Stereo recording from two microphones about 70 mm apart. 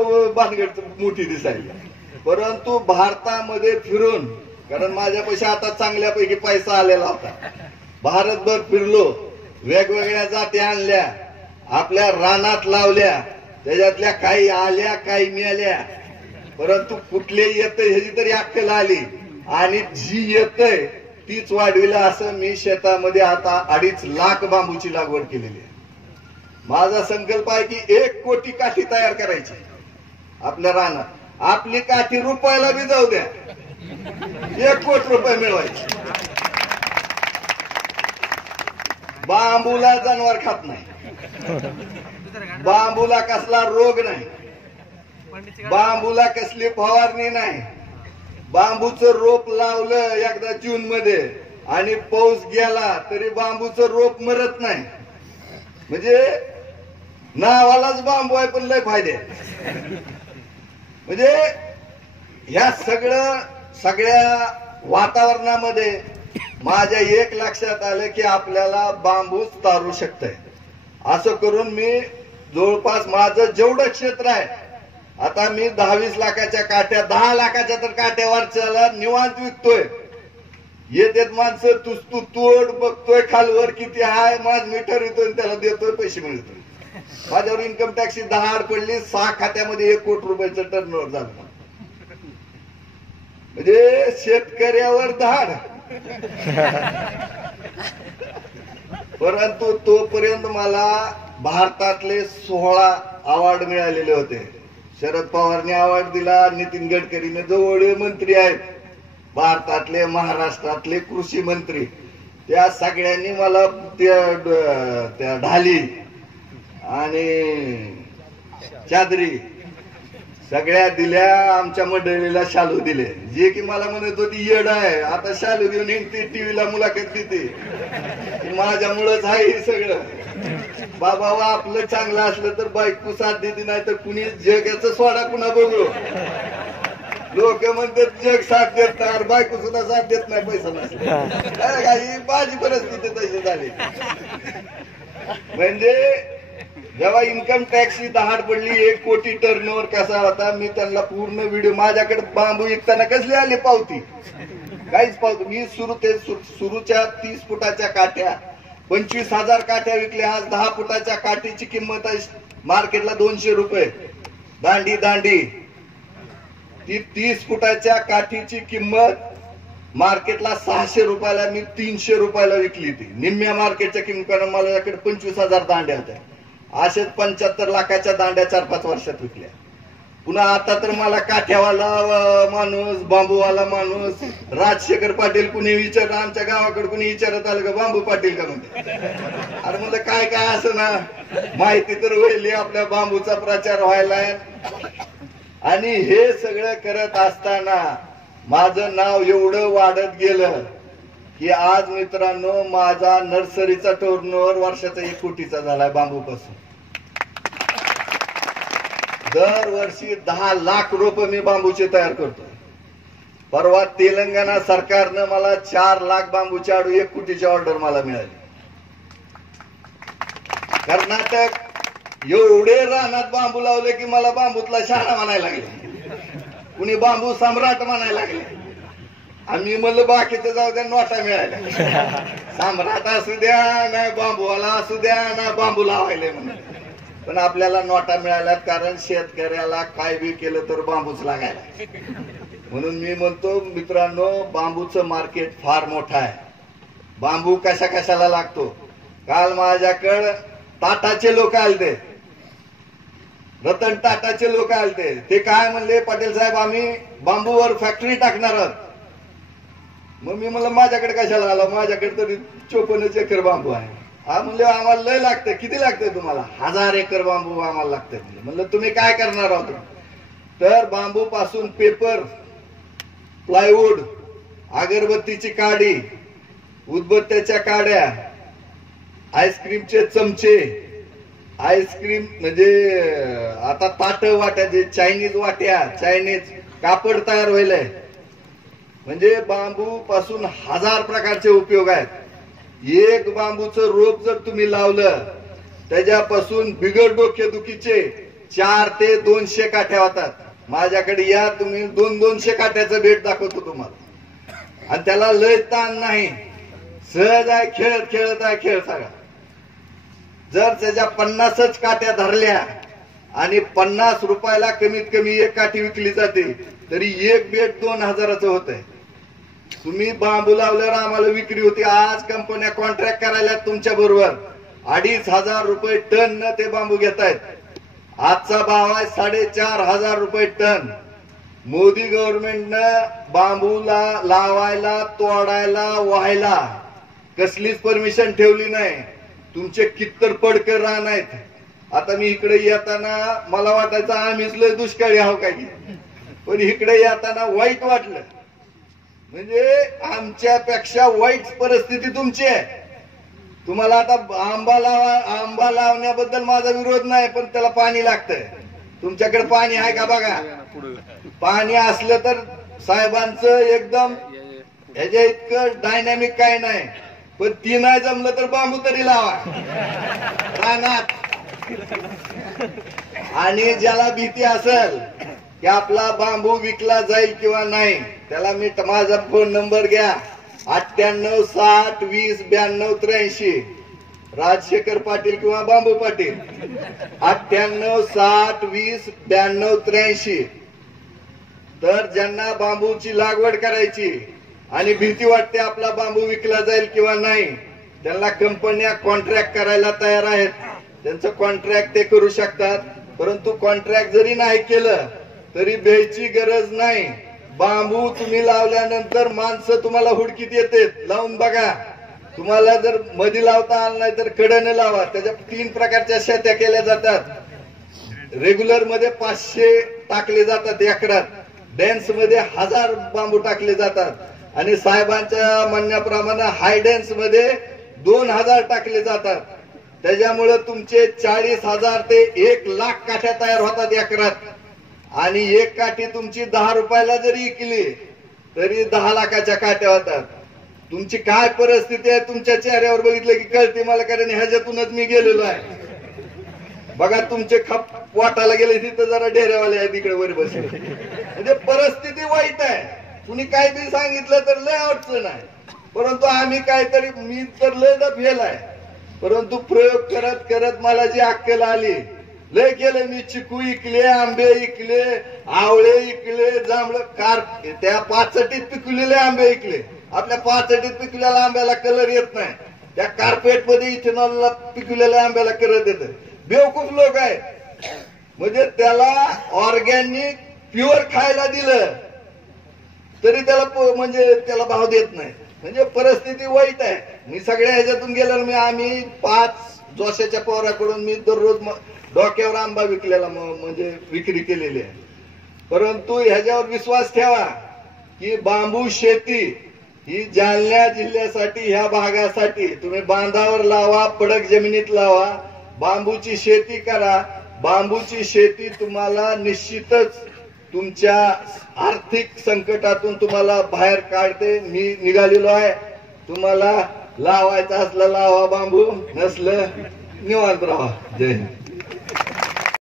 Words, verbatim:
भानगड मोठी दिसायची, परंतु भारतामध्ये फिरून, कारण माझ्या पैसे आता चांगल्यापैकी पैसा आलेला होता, भारतभर फिरलो, वेगवेगळ्या जाती आणल्या, आपल्या रानात लावल्या, त्याच्यातल्या काही आल्या काही मिळाल्या, परंतु कुठले येतंय ह्याची तरी अक्कल आली आणि जी येतंय तीच वाढविला. असं मी शेतामध्ये आता अडीच लाख बांबूची लागवड केलेली आहे. माझा संकल्प आहे की एक कोटी काठी तयार करायची आपल्या रानात. आपली काठी रुपयाला बी जाऊ द्या, एक कोटी रुपये मिळवायचे. बांबूला जनावर खात नाही, बांबूला कसला रोग नाही, बांबूला कसली फवारणी नाही. बांबूचं रोप लावलं एकदा जून मध्ये आणि पाऊस गेला तरी बांबूचं रोप मरत नाही. म्हणजे नावालाच बांबू आहे पण लय फायदे. म्हणजे ह्या सगळं सगळ्या वातावरणामध्ये माझ्या एक लक्षात आलं की आपल्याला बांबूच तारू शकतंय. असं करून मी जवळपास माझं जेवढं क्षेत्र आहे, आता मी दहावीस लाखाच्या काट्या, दहा लाखाच्या तर काट्यावरच्याला निवांत विकतोय. येतात माणसं, तुस तू तोड बघतोय खालवर किती आहे, माझ मीटर येतोय, त्याला देतोय, पैसे मिळतोय. माझ्यावर इन्कम टॅक्सची दहा आड पडली, सहा खात्यामध्ये एक कोटी रुपयाचं टर्नओव्हर झालं. म्हणजे शेतकऱ्यावर धाड. परंतु तोपर्यंत मला भारतातले सोळा अवॉर्ड मिळालेले होते. शरद पवारने अवॉर्ड दिला, नितीन गडकरीने, जवळ मंत्री आहेत भारतातले, महाराष्ट्रातले कृषी मंत्री, त्या सगळ्यांनी मला त्या ढाली आणि चादरी सगळ्या दिल्या. आमच्या मंडळीला शालू दिले, जे की मला म्हणत होती येड आहे, आता शालू घेऊन हिंडते, टीव्हीला मुलाखत देते, माझ्यामुळेच आहे हे सगळं. बाबा आपलं चांगलं असलं तर बायको साथ देते, नाही तर कुणी जगाचं सोडा पुन्हा बघू. लोक म्हणतात जग साथ देत नाही, बायको सुद्धा साथ देत नाही पैसा नसला. ही माझी परिस्थिती तशी झाली. म्हणजे जेव्हा इन्कम टॅक्सची दहाड पडली, एक कोटी टर्नओव्हर कसा होता, मी त्यांना पूर्ण व्हिडिओ, माझ्याकडे बांबू विकताना कसली आली पावती, काहीच पावती. मी सुरू ते सुरूच्या तीस फुटाच्या काठ्या पंचवीस हजार काठ्या विकल्या. आज दहा फुटाच्या काठीची किंमत आहे मार्केटला दोनशे रुपये. दांडी दांडी ती तीस फुटाच्या काठीची किंमत मार्केटला सहाशे रुपयाला मी तीनशे रुपयाला विकली. ती निम्म्या मार्केटच्या किंमतीने माझ्याकडे पंचवीस हजार दांड्या होत्या. असेच पंच्याहत्तर लाखाच्या दांड्या चार पाच वर्षात विकल्या. पुन्हा आता तर मला काठ्यावाला माणूस, बांबूवाला माणूस, राजशेखर पाटील कुणी विचारलं, आमच्या गावाकडे कुणी विचारत आलं का बांबू पाटील का म्हणते. अरे म्हणलं काय काय असं ना, माहिती तर होईल, आपल्या बांबूचा प्रचार व्हायलाय. आणि हे सगळं करत असताना माझं नाव एवढं वाढत गेलं की आज मित्रांनो माझा नर्सरीचा टर्नओव्हर वर्षाचा एक कोटीचा झालाय बांबूपासून. दरवर्षी दहा लाख रोप मी बांबूचे तयार करतो. परवा तेलंगणा सरकारनं मला चार लाख बांबूच्या आडू एक कोटीची ऑर्डर मला मिळाली. कर्नाटक एवढे रानात बांबू लावले की मला बांबूतला शहाणा म्हणायला लागले, कुणी बांबू सम्राट म्हणायला लागले. आम्ही म्हणलं बाकीचं जाऊ द्या, नोटा मिळाल्या. सम्राट असू द्या, नाही बांबूवाला असू द्या, ना बांबू लावायला म्हणून, पण आपल्याला नोटा मिळाल्यात. कारण शेतकऱ्याला काय बी केलं तर बांबूच लागायला. म्हणून मी म्हणतो मित्रांनो, बांबूचं मार्केट फार मोठं आहे. बांबू कशा कशाला लागतो. काल माझ्याकडे टाटाचे लोक आलते, रतन टाटाचे लोक आलते. ते काय म्हणले, पाटील साहेब आम्ही बांबूवर फॅक्टरी टाकणार आहोत. मग मी म्हणलं माझ्याकडे कशाला आला, माझ्याकडे तरी चोपन्न एकर बांबू आहे. हा म्हणले आम्हाला लय लागतं. किती लागतंय तुम्हाला? हजार एकर बांबू आम्हाला लागतंय. म्हणलं तुम्ही काय करणार आहोत? तर बांबू पासून पेपर प्लायवूड, अगरबत्तीची काडी, उदबत्त्याच्या काड्या, आईस्क्रीमचे चमचे, आईस्क्रीम म्हणजे आता ताट वाट्याचे, चायनीज वाट्या, चायनीज कापड तयार व्हायलंय. म्हणजे बांबू पासून हजार प्रकारचे उपयोग आहेत. एक बांबूचं रोप जर तुम्ही लावलं त्याच्यापासून बिगर डोकेदुखीचे चार ते दोनशे काठ्या होतात. माझ्याकडे या, तुम्ही दोन दोनशे काठ्याचं बेट दाखवतो तुम्हाला. आणि त्याला लय ताण नाही, सहज आहे, खेळत खेळत आहे खेळ सगळा. जर त्याच्या पन्नासच काठ्या धरल्या आणि पन्नास रुपयाला कमीत कमी एक काठी विकली जाते तरी एक बेट दोन हजाराचं होत आहे. तुम्ही बांबू लावल्यावर आम्हाला विक्री होती. आज कंपन्या कॉन्ट्रॅक्ट करायला तुमच्या बरोबर अडीच हजार रुपये टन न ते बांबू घेत आहेत. आजचा भाव आहे साडेचार हजार रुपये टन. मोदी गव्हर्नमेंटनं बांबूला लावायला, तोडायला, व्हायला कसलीच परमिशन ठेवली नाही. तुमचे कित्तर पडकर रान आहेत. आता मी इकडे येताना मला वाटायचं आम्हीच लय दुष्काळी आहो काही, पण इकडे येताना वाईट वाटलं. म्हणजे आमच्यापेक्षा वाईट परिस्थिती तुमची आहे. तुम्हाला आता आंबा लावा, आंबा लावण्याबद्दल माझा विरोध नाही, पण त्याला पाणी लागतंय. तुमच्याकडे पाणी आहे का बघा. पाणी असलं तर साहेबांचं एकदम ह्याच्या इतकं डायनॅमिक काय नाही, पण ती नाही जमलं तर बांबू तरी लावा रानात. आणि ज्याला भीती असेल की आपला बांबू विकला जाईल किंवा नाही, त्याला मी माझा फोन नंबर घ्या, अठ्ठ्याण्णव साठ वीस ब्याण्णव त्र्याऐंशी. राजशेखर पाटील किंवा बांबू पाटील, अठ्ठ्याण्णव साठ वीस ब्याण्णव त्र्याऐंशी. तर ज्यांना बांबूची लागवड करायची आणि भीती वाटते आपला बांबू विकला जाईल किंवा नाही, त्यांना कंपन्या कॉन्ट्रॅक्ट करायला तयार आहेत. त्यांचं कॉन्ट्रॅक्ट ते करू शकतात. परंतु कॉन्ट्रॅक्ट जरी नाही केलं तरी भ्यायची गरज नाही. बांबू तुम्ही लावल्यानंतर माणसं तुम्हाला हुडकीत येतात. लावून बघा. तुम्हाला जर मध्ये लावता आलं नाही तर कडेने लावा. त्याच्या तीन प्रकारच्या शेत्या केल्या जातात. रेग्युलर मध्ये पाचशे टाकले जातात एकरात, डेन्स मध्ये हजार बांबू टाकले जातात, आणि साहेबांच्या म्हणण्याप्रमाणे हाय डेन्स मध्ये दोन हजार टाकले जातात. त्याच्यामुळे तुमचे चाळीस हजार ते एक लाख काठ्या तयार होतात एकरात. आणि एक काठी तुमची दहा रुपयाला जरी विकली तरी दहा लाखाच्या काठ्या होतात. तुमची काय परिस्थिती आहे तुमच्या चेहऱ्यावर बघितलं की कळते मला, कारण ह्याच्यातूनच मी गेलेलो आहे. बघा तुमचे खप वाटायला गेले तिथं जरा डेऱ्यावाले आहे तिकडे वर बसले. म्हणजे परिस्थिती वाईट आहे. कुणी काय बी सांगितलं तर लय अडचण आहे. परंतु आम्ही काहीतरी, मी तर लय फेल आहे, परंतु प्रयोग करत करत मला जी अक्कल आली लय केलं. मी चिकू इकले, आंबे इकले, आवळे इकले, जांभळ कार त्या पाचटीत पिकलेले आंबे इकले. आपल्या पाचटीत पिकलेल्या आंब्याला कलर येत नाही, त्या कार्पेट मध्ये इथेनॉलला पिकलेल्या आंब्याला कलर येत. बेवकूफ लोक आहेत. म्हणजे त्याला ऑर्गॅनिक प्युअर खायला दिलं तरी त्याला म्हणजे त्याला भाव देत नाही. म्हणजे परिस्थिती वाईट आहे. मी सगळ्या ह्याच्यातून गेलो. मी आम्ही पाच जोशाच्या पोराकडून मी दररोज डोक्यावर आंबा विकलेला म्हणजे विक्री केलेली आहे. परंतु ह्याच्यावर विश्वास ठेवा की बांबू शेती ही जालना जिल्ह्यासाठी, ह्या भागासाठी तुम्ही बांधावर लावा, पडक जमिनीत लावा, बांबूची शेती करा. बांबूची शेती तुम्हाला निश्चितच तुमच्या आर्थिक संकटातून तुम्हाला बाहेर काढते. मी निघालेलो आहे. तुम्हाला लावायचं असलं लावा बांबू, नसलं निवांत राहा. जय हिंद.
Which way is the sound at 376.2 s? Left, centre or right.
Centre.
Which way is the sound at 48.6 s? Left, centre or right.
Left.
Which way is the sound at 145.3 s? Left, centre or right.
Centre.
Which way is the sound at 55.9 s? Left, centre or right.
Centre.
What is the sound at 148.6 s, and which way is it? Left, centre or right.
A man's voice, centre.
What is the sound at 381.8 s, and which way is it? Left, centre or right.
A man's voice, left.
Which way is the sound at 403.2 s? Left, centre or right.
Centre.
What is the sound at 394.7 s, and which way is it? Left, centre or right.
A man's voice, centre.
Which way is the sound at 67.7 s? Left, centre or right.
Left.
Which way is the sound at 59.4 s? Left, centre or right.
Left.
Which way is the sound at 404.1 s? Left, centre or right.
Centre.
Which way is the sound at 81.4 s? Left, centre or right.
Left.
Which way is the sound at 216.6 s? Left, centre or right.
Centre.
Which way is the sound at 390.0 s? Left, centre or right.
Centre.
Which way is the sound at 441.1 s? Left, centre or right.
Centre.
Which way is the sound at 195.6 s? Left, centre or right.
Centre.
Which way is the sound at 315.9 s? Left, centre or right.
Centre.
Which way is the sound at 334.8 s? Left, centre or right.
Centre.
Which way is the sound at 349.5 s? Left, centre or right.
Centre.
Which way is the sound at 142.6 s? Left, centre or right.
Centre.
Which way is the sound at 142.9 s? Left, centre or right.
Centre.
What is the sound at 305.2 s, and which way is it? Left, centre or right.
Speech, centre.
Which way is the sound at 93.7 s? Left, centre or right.
Centre.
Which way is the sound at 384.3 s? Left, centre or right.
Centre.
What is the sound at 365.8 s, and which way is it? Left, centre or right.
A man's voice, centre.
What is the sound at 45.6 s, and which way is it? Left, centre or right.
A man's voice, left.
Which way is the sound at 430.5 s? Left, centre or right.
Centre.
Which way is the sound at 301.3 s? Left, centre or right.
Centre.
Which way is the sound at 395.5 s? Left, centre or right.
Centre.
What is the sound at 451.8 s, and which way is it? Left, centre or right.
A man's voice, centre.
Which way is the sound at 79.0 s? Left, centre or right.
Left.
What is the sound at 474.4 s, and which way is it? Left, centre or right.
A man's voice, centre.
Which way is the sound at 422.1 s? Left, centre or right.
Centre.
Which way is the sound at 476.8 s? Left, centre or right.
Centre.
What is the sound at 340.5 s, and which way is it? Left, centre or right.
A man's voice, centre.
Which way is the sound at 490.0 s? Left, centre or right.
Centre.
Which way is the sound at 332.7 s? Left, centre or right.
Centre.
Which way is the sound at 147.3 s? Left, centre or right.
Centre.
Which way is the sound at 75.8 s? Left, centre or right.
Left.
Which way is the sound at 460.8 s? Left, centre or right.
Left.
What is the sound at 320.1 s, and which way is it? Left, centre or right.
A man's voice, centre.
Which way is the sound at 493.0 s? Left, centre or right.
Left.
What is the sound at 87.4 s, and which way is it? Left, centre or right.
Speech, centre.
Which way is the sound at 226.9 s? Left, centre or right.
Left.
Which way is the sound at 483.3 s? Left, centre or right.
Centre.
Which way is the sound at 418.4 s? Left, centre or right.
Centre.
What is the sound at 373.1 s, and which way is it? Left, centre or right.
Speech, centre.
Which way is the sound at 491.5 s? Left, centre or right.
Centre.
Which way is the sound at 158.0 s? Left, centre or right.
Left.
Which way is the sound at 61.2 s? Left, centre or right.
Centre.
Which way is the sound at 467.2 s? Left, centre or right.
Centre.